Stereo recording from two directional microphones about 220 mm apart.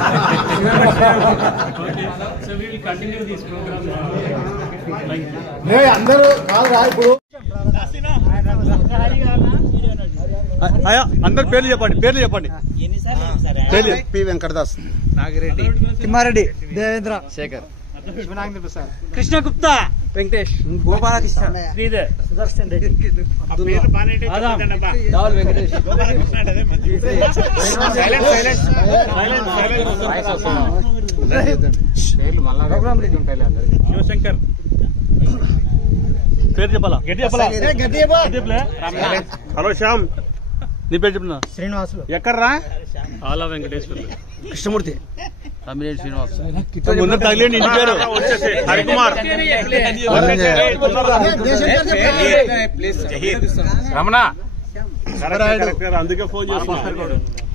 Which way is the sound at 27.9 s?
40° left (ahead or behind).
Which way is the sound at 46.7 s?
15° left (ahead or behind).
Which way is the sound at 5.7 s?
40° right (ahead or behind).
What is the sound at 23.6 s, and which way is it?
Speech, 40° right (ahead or behind).